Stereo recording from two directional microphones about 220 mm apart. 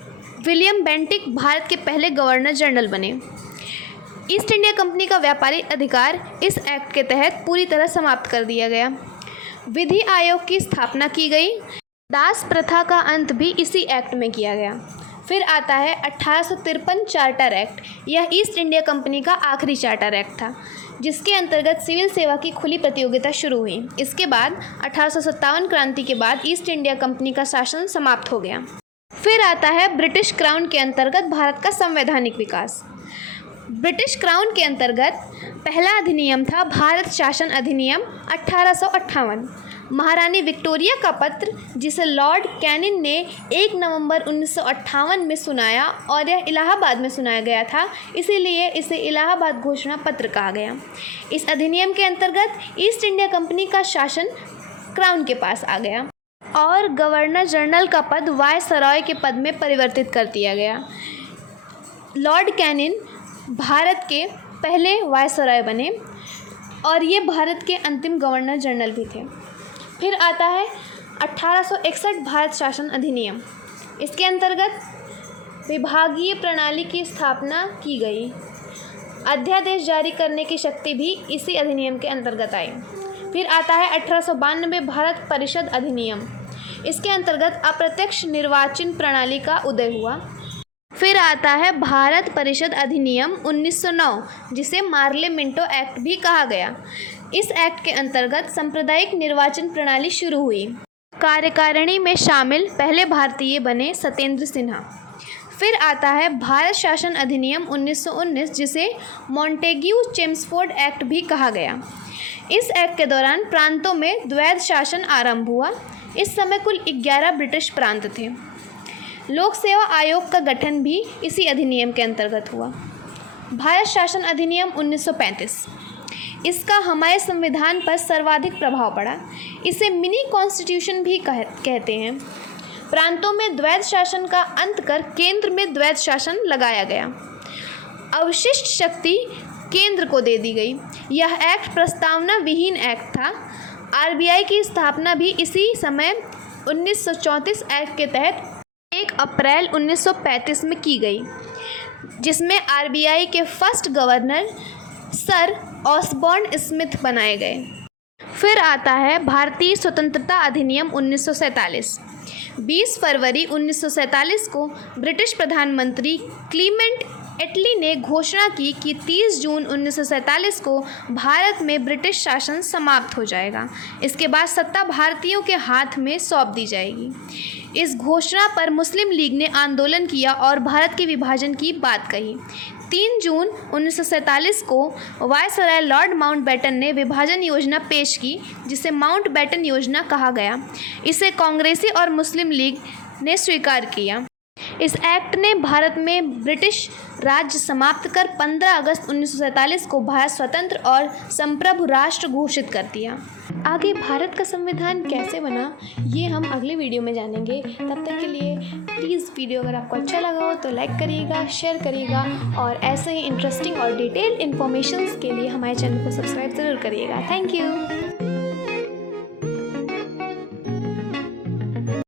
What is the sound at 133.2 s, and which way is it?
A woman's voice, 25° left (ahead or behind).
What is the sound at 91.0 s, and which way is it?
A woman's voice, 40° left (ahead or behind).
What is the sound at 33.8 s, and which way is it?
A woman's voice, 35° left (ahead or behind).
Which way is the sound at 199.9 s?
35° left (ahead or behind).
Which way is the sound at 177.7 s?
40° left (ahead or behind).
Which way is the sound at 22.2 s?
30° left (ahead or behind).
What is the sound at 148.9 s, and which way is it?
A woman's voice, 45° left (ahead or behind).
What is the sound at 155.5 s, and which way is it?
A woman's voice, 35° left (ahead or behind).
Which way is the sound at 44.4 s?
30° left (ahead or behind).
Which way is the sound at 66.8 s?
30° left (ahead or behind).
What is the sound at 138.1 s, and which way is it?
A woman's voice, 35° left (ahead or behind).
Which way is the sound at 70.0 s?
25° left (ahead or behind).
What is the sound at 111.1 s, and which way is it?
A woman's voice, 35° left (ahead or behind).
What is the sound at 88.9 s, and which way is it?
A woman's voice, 30° left (ahead or behind).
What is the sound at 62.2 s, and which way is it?
A woman's voice, 35° left (ahead or behind).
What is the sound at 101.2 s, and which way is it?
A woman's voice, 45° left (ahead or behind).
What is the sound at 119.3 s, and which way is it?
A woman's voice, 30° left (ahead or behind).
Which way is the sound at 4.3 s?
40° left (ahead or behind).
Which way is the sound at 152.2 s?
40° left (ahead or behind).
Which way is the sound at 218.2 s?
Centre (ahead or behind).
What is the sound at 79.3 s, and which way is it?
A woman's voice, 30° left (ahead or behind).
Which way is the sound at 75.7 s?
25° left (ahead or behind).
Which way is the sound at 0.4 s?
40° left (ahead or behind).